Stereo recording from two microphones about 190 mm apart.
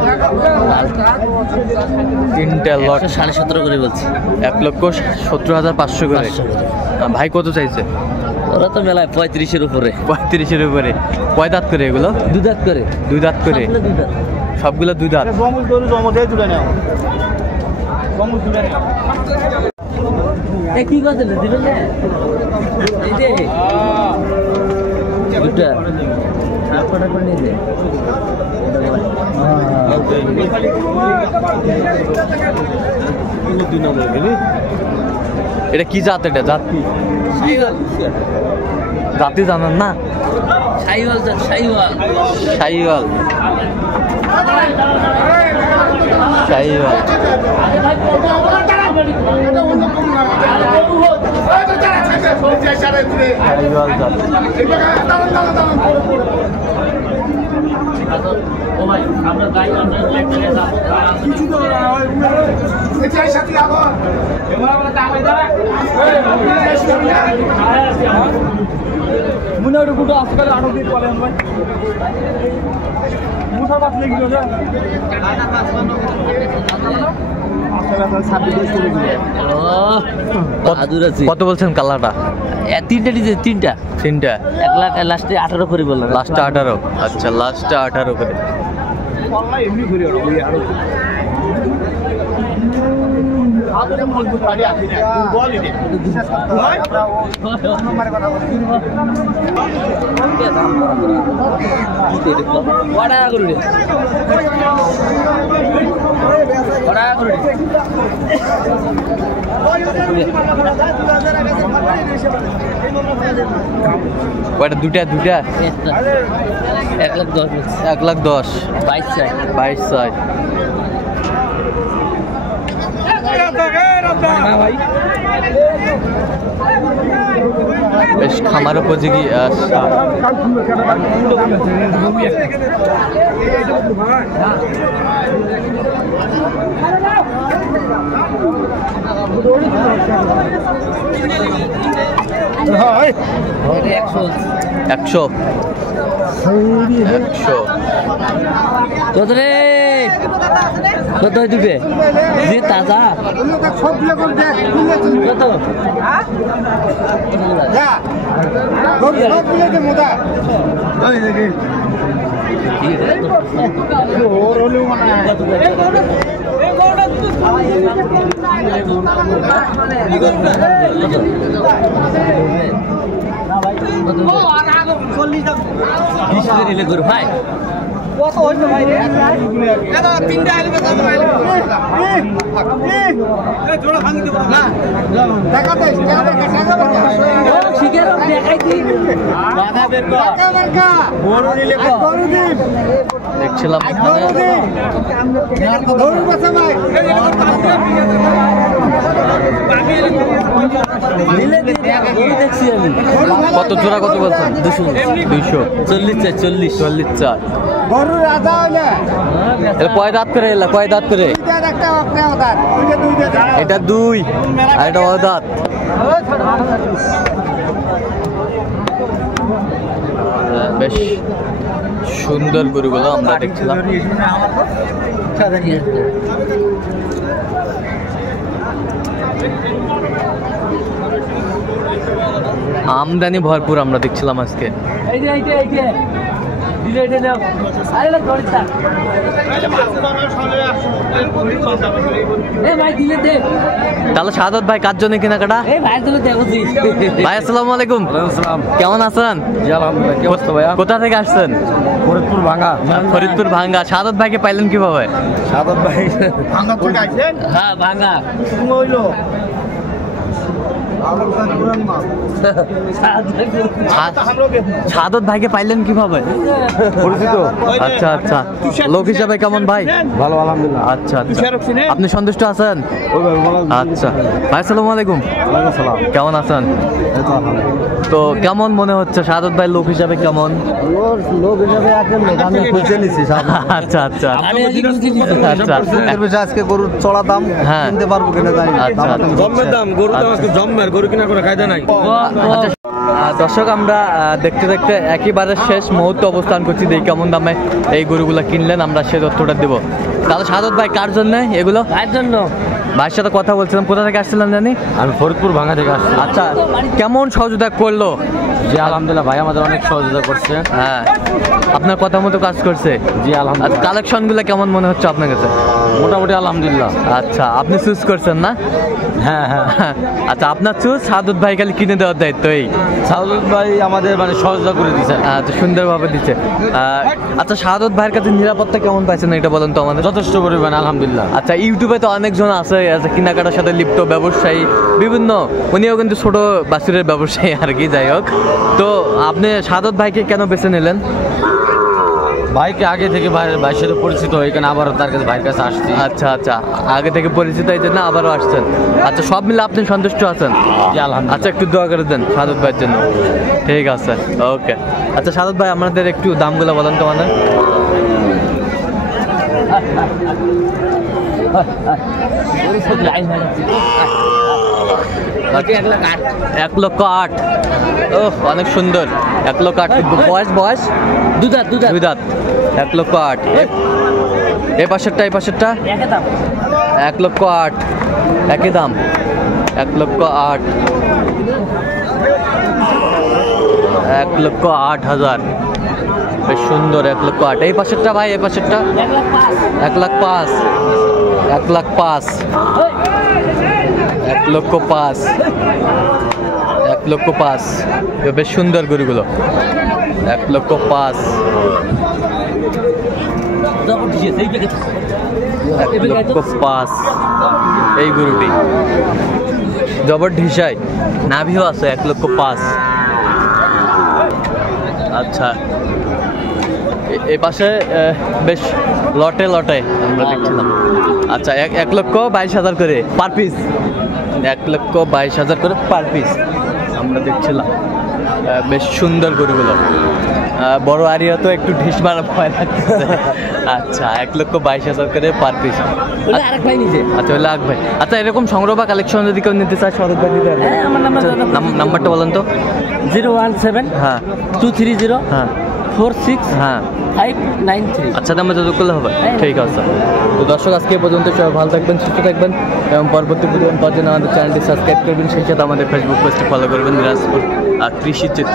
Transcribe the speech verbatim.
তিনটা লট সাড়ে সতেরো করে বলছি, এক লক্ষ সত্তর হাজার পাঁচশো করে। ভাই কত চাইছে? ওরা তো মেলায় পঁয়ত্রিশের উপরে। পঁয়ত্রিশের উপরে। কয় দাঁত করে এগুলো? দুই দাঁত করে। দুই দাঁত করে সবগুলো দুই দাঁত। কি কথা দিবেন না দুটা আপনারা করে নিয়ে এটা কি জাত? এটা জাত কি? জাতি জানান না? শাহিওয়াল জাত। শাহিওয়াল শাহিওয়াল শাহিওয়াল কত বলছেন কালারটা? তিনটা দিতে তিনটা তিনটা এক লাখ লাস্টে আঠারো করে বললাম। লাস্টে আঠারো? আচ্ছা লাস্টে আঠারো করে। দুটা দুটা এক লাখ দশ। এক লাখ দশ। বাইশ চাই। বাইশ চাই। বেশ খামার উপযোগী। একশো একশো কত রে? কত দিবে যে তাজা? কত ভাই কত হইলো ভাই রে? এটা তিনটা আইলে কত মোবাইল? এ জোড়া ভাঙি দেব না। টাকা দে, টাকা দে, টাকা দে। ও শিখের দেখাইতি। বাধা বের কর। টাকা বের কর। গরু নিলে কো? গরু দিন। দেখছিলাম গরু দিন। গরু বাসা ভাই। নিলে দি গরু দেখছি আমি। কত জোড়া কত বলছেন? দুশো। দুশো চল্লিশ চাই। চল্লিশ চল্লিশ চাই। গরু রাজা হইলে এটা কয় দাঁত করে? এলা কয় দাঁত করে? দুই দাঁত। একটা একটা দাঁত। দুইটা দুই দাঁত। এটা দুই আর এটা ও দাঁত। বেশ সুন্দর গরুগুলো আমরা দেখছিলাম। আমদানি ভরপুর আমরা দেখছিলাম আজকে। এই যে এই যে এই যে ডিলেটে নাও আরে না দড়িটা এ ভাই ডিলেট দে তাহলে শাহাদাত ভাই কার জন্য কেনাকাটা এই ভাই জন্য দেবছি ভাই আসসালামু আলাইকুম ওয়া আলাইকুম আসসালাম কেমন আছেন জি আলহামদুলিল্লাহ কি অবস্থা ভাই কোথা থেকে আসছেন ফরিদপুর ভাঙ্গা ফরিদপুর ভাঙ্গা শাহাদাত ভাইকে পাইলেন কিভাবে শাহাদাত ভাই ভাঙ্গা থেকে আইছেন হ্যাঁ ভাঙ্গা তুমি হইলো শাহাদাত ভাইকে পাইলেন কিভাবে পরিচিত আচ্ছা আচ্ছা লোক হিসাবে কেমন ভাই ভালো আলহামদুলিল্লাহ আচ্ছা আপনি সন্তুষ্ট আছেন আচ্ছা ভাই আসসালামু আলাইকুম ওয়ালাইকুম আসসালাম কেমন আছেন তো কেমন মনে হচ্ছে শাহাদাত ভাই লোক হিসাবে কেমন লোক হিসাবে আমি খুঁজে নিছি আচ্ছা আচ্ছা আচ্ছা আজকে গরুর চড়া দাম কিনতে পারবো কিনা জানি না জম্মের দাম গরুর দাম আজকে জম্মের গরু কিনা করে কায়দা নাই দর্শক আমরা দেখতে দেখতে একেবারে শেষ মুহূর্তে অবস্থান করছি দেখি কেমন দামে এই গরুগুলো কিনলেন আমরা সেই তথ্যটা দেবো তাহলে শাহাদাত ভাই কার জন্য এগুলো কার জন্য ভাইয়ের সাথে কথা বলছিলাম কোথা থেকে আসছিলাম জানি আমি ফরিদপুর ভাঙ্গা থেকে আসছি আচ্ছা কেমন সহযোগিতা করলো জি আলহামদুলিল্লাহ ভাই আমাদের অনেক সহযোগিতা করছে হ্যাঁ আপনার কথা মতো কাজ করছে জি আলহামদুলিল্লাহ কালেকশনগুলো কেমন মনে হচ্ছে আপনার কাছে মোটামুটি আলহামদুলিল্লাহ আচ্ছা আপনি চুজ করছেন না হ্যাঁ হ্যাঁ আচ্ছা আপনার চুজ শাহাদাত ভাই খালি কিনে দেওয়ার দায়িত্ব এই শাহাদাত ভাই আমাদের মানে সহযোগিতা করে দিচ্ছে আচ্ছা সুন্দরভাবে দিচ্ছে আচ্ছা শাহাদাত ভাইয়ের কাছে নিরাপত্তা কেমন পাইছেন এটা বলেন তো আমাদের যথেষ্ট পরিমাণ আলহামদুলিল্লাহ আচ্ছা ইউটিউবে তো অনেকজন আছে কেনাকাটার সাথে লিপ্ত ব্যবসায়ী বিভিন্ন উনিও কিন্তু ছোট বাছুরের ব্যবসায়ী আর কি যাই হোক তো আপনি শাহাদাত ভাইকে কেন বেছে নিলেন ভাইকে আগে থেকে ভাইয়ের সাথে পরিচিত এখানে আবারও তার কাছে ভাইয়ের কাছে আসছি আচ্ছা আচ্ছা আগে থেকে পরিচিত এই জন্য আবারও আসছেন আচ্ছা সব মিলে আপনি সন্তুষ্ট আছেন আচ্ছা একটু দোয়া করে দেন শাহাদাত ভাইয়ের জন্য ঠিক আছে ওকে আচ্ছা শাহাদাত ভাই আমাদের একটু দামগুলো বলেন তো মানে এক লক্ষ আট ও অনেক সুন্দর এক লক্ষ আট বয়স বয়স দুই দাঁত দুই দাঁত এক লক্ষ আট এই পাশেরটা এই পাশেরটা এক লক্ষ আট একই দাম এক লক্ষ আট এক লক্ষ আট হাজার বেশ সুন্দর এক লক্ষ আট এই পাশেরটা ভাই এই পাশেরটা এক লাখ পাঁচ এক লাখ পাঁচ এক লক্ষ পাঁচ এক লক্ষ পাঁচ বেশ সুন্দর গরুগুলো এক লক্ষ পাঁচ এক লক্ষ পাঁচ এই গরুটি জবর ঢিসাই নাভিও আছে এক লক্ষ পাঁচ আচ্ছা এই পাশে বেশ লটে লটে আমরা দেখছিলাম আচ্ছা এক এক লক্ষ বাইশ হাজার করে পার পিস এক লক্ষ বাইশ হাজার করে পার পিস আমরা দেখছিলাম বেশ সুন্দর গরুগুলো বড় আরিয়া তো একটু ঢিস মারা ভয় লাগছে আচ্ছা এক লক্ষ বাইশ হাজার করে পার পিস আচ্ছা ওই লাখ ভাই আচ্ছা এরকম সংগ্রহ বা কালেকশন যদি কেউ নিতে চায় শাহাদাত ভাই দিতে পারবে নাম্বারটা বলেন তো জিরো ওয়ান সেভেন হ্যাঁ টু থ্রি জিরো হ্যাঁ ফোর সিক্স হ্যাঁ ফাইভ নাইন থ্রি আচ্ছা নাম্বার যোগাযোগ করলে হবে ঠিক আছে তো দর্শক আজকে পর্যন্ত সবাই ভালো থাকবেন সুস্থ থাকবেন এবং পরবর্তী ভিডিও পাওয়ার জন্য আমাদের চ্যানেলটি সাবস্ক্রাইব করবেন সেই সাথে আমাদের ফেসবুক পেজটি ফলো করবেন দিনাজপুর আর কৃষি চিত্র।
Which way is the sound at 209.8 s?
5° right (ahead or behind).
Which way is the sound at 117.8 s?
Centre (ahead or behind).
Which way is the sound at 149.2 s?
60° left (ahead or behind).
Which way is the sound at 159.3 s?
35° right (ahead or behind).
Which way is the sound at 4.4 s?
Centre (ahead or behind).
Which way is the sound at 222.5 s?
Centre (ahead or behind).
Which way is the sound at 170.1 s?
60° right (ahead or behind).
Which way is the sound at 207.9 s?
15° right (ahead or behind).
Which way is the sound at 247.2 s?
Centre (ahead or behind).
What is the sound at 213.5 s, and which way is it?
Speech, 15° right (ahead or behind).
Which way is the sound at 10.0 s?
5° right (ahead or behind).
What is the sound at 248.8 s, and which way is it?
Speech, 20° right (ahead or behind).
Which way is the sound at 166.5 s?
50° right (ahead or behind).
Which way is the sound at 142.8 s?
35° right (ahead or behind).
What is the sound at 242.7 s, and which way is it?
Speech, 55° left (ahead or behind).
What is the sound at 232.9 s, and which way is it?
Speech, 5° left (ahead or behind).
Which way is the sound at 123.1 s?
50° left (ahead or behind).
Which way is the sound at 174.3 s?
55° right (ahead or behind).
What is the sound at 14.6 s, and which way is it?
Speech, 10° left (ahead or behind).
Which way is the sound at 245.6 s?
40° left (ahead or behind).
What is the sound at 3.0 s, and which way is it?
Speech, 65° left (ahead or behind).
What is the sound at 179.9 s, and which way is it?
Speech, 60° right (ahead or behind).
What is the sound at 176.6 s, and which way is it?
Speech, 65° left (ahead or behind).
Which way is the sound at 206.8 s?
5° left (ahead or behind).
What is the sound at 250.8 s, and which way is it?
Speech, 10° right (ahead or behind).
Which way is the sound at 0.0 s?
60° right (ahead or behind).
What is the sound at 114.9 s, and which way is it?
Speech, 5° left (ahead or behind).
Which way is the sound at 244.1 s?
5° right (ahead or behind).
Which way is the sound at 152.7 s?
60° left (ahead or behind).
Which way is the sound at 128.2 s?
Centre (ahead or behind).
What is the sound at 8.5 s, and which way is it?
Speech, 65° left (ahead or behind).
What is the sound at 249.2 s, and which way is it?
Speech, 5° left (ahead or behind).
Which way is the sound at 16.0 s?
10° right (ahead or behind).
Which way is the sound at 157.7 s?
35° right (ahead or behind).